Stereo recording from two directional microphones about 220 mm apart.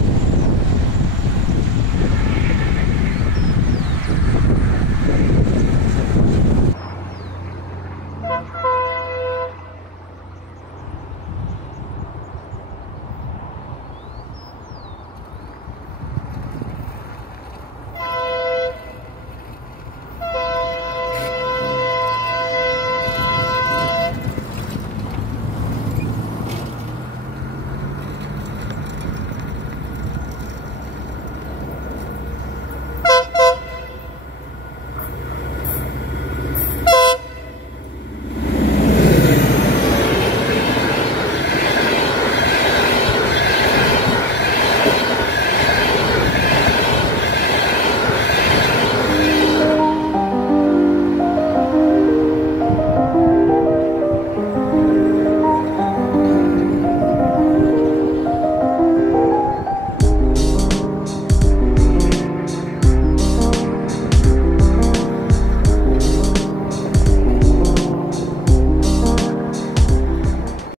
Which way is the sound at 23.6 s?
15° left (ahead or behind).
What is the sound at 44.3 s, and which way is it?
Vehicle, 50° left (ahead or behind).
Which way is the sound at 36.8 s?
20° left (ahead or behind).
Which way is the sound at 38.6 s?
50° left (ahead or behind).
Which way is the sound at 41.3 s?
50° left (ahead or behind).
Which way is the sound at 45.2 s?
50° left (ahead or behind).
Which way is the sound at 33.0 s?
15° left (ahead or behind).